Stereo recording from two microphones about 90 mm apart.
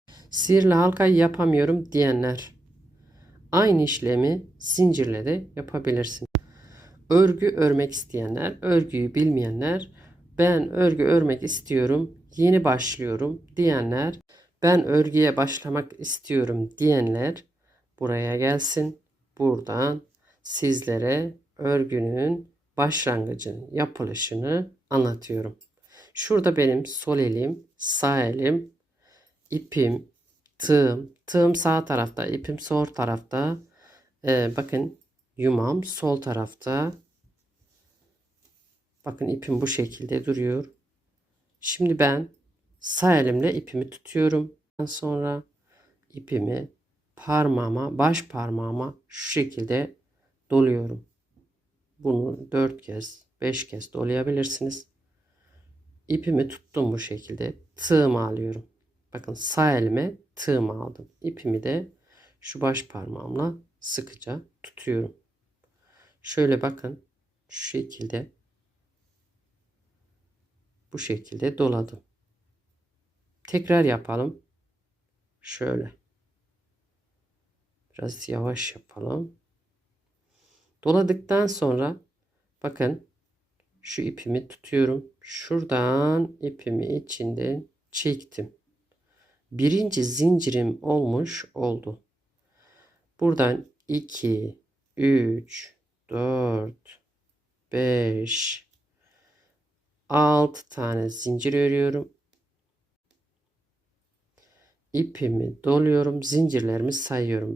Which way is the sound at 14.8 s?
35° right (ahead or behind).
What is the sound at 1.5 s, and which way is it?
Speech, 15° right (ahead or behind).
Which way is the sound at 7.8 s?
25° right (ahead or behind).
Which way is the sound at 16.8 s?
30° right (ahead or behind).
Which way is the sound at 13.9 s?
35° right (ahead or behind).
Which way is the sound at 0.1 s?
50° right (ahead or behind).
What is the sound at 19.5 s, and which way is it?
Speech, 35° right (ahead or behind).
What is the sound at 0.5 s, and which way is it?
Speech, 35° right (ahead or behind).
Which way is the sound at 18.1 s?
30° right (ahead or behind).